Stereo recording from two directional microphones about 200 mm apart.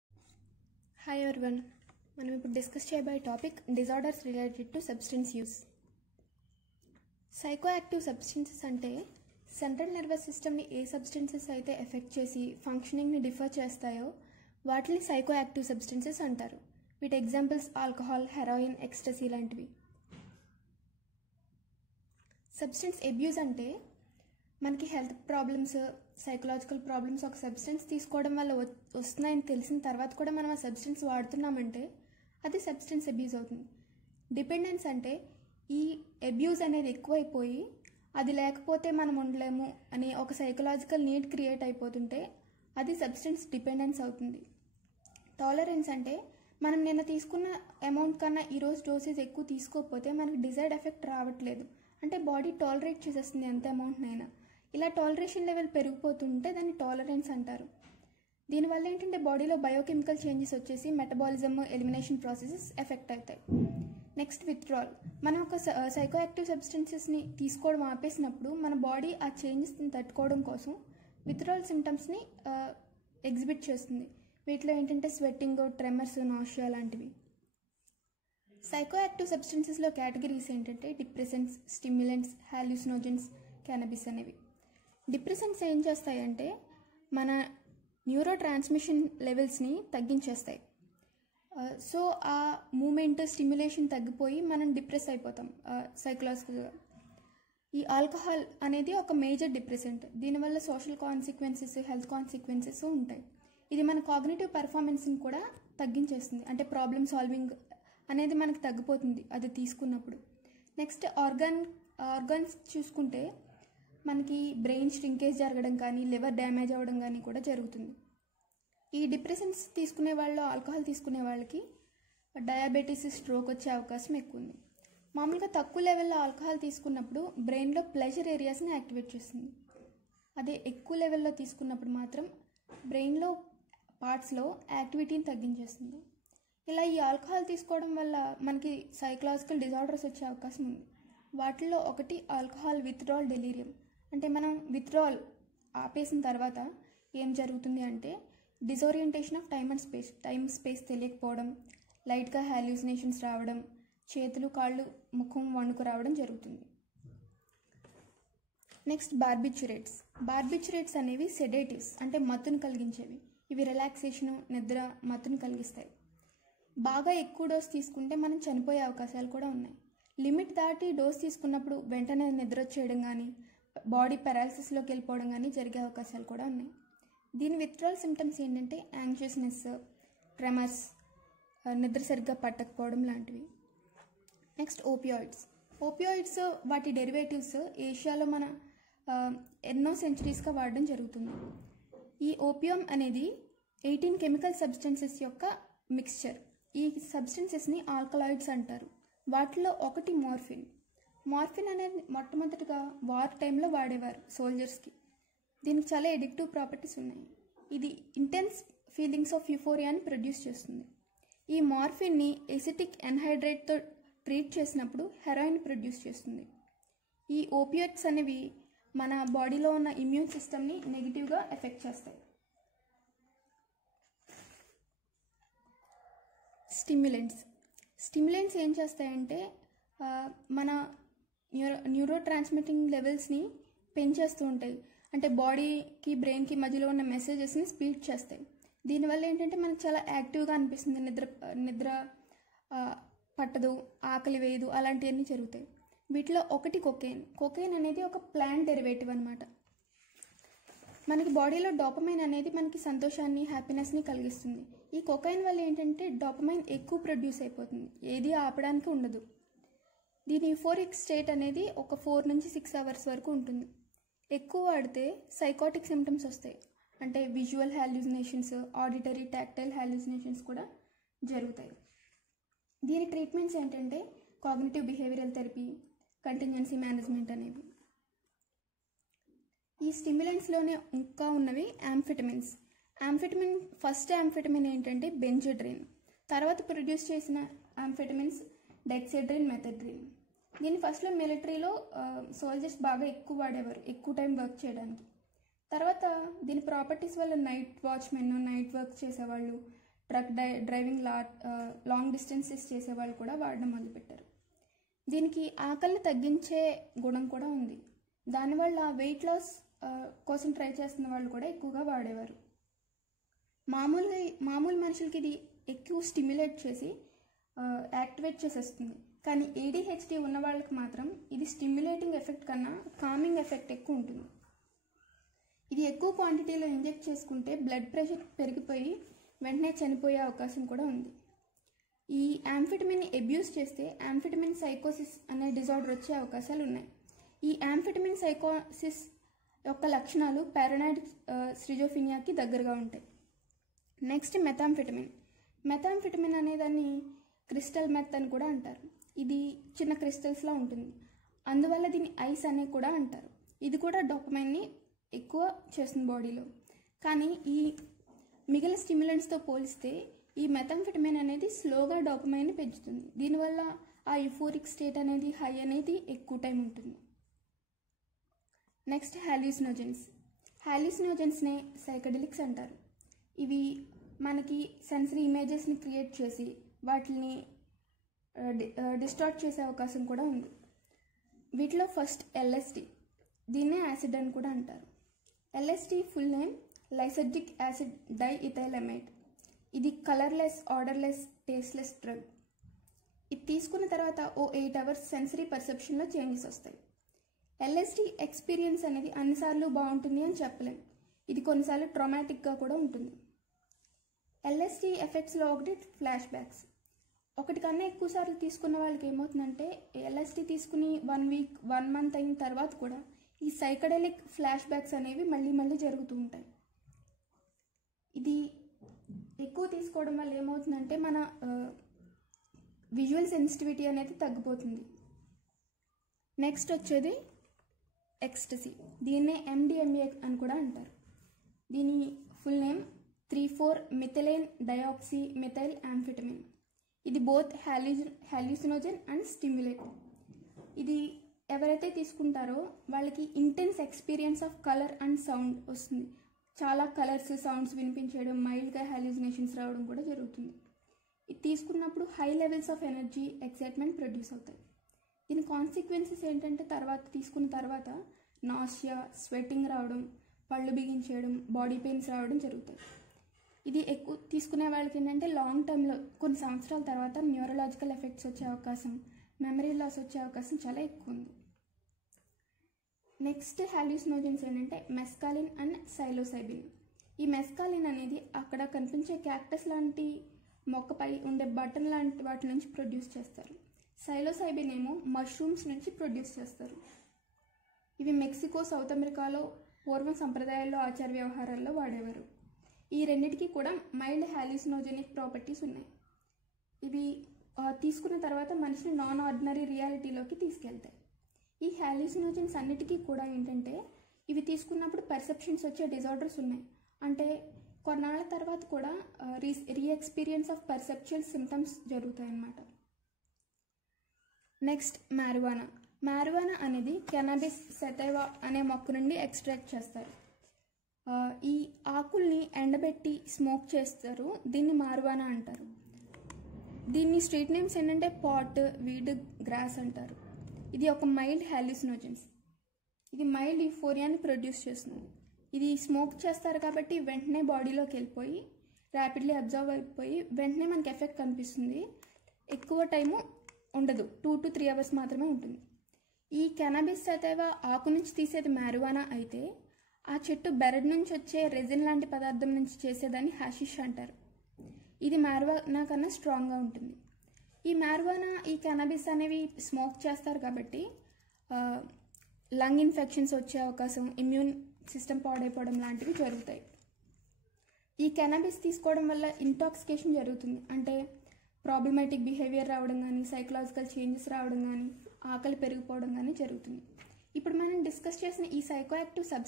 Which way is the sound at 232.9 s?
45° right (ahead or behind).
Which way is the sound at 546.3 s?
45° right (ahead or behind).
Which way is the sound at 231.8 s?
45° right (ahead or behind).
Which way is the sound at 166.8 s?
45° right (ahead or behind).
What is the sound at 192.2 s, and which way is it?
A woman's voice, 45° right (ahead or behind).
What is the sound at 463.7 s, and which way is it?
A woman's voice, 45° right (ahead or behind).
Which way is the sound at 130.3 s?
45° right (ahead or behind).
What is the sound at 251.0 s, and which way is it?
A woman's voice, 45° right (ahead or behind).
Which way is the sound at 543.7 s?
50° right (ahead or behind).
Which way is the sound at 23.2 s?
45° right (ahead or behind).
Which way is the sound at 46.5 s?
45° right (ahead or behind).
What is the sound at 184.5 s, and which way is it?
A woman's voice, 40° right (ahead or behind).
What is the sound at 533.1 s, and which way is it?
A woman's voice, 50° right (ahead or behind).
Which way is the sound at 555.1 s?
45° right (ahead or behind).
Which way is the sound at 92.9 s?
40° right (ahead or behind).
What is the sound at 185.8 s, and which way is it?
A woman's voice, 45° right (ahead or behind).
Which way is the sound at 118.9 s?
45° right (ahead or behind).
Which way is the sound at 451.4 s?
45° right (ahead or behind).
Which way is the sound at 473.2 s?
50° right (ahead or behind).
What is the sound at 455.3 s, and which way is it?
A woman's voice, 50° right (ahead or behind).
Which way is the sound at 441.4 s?
50° right (ahead or behind).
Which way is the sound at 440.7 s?
50° right (ahead or behind).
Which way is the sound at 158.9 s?
45° right (ahead or behind).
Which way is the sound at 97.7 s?
40° right (ahead or behind).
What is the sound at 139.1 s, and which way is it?
A woman's voice, 45° right (ahead or behind).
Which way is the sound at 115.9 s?
45° right (ahead or behind).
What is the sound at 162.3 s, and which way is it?
A woman's voice, 45° right (ahead or behind).